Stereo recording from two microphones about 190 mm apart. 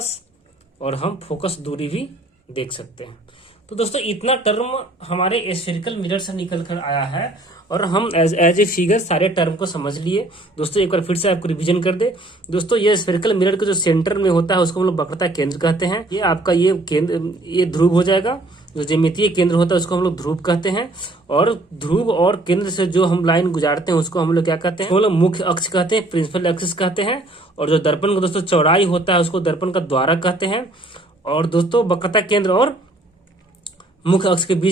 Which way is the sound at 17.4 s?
20° left (ahead or behind).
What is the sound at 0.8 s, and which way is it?
Speech, 30° left (ahead or behind).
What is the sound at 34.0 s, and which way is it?
Speech, 25° left (ahead or behind).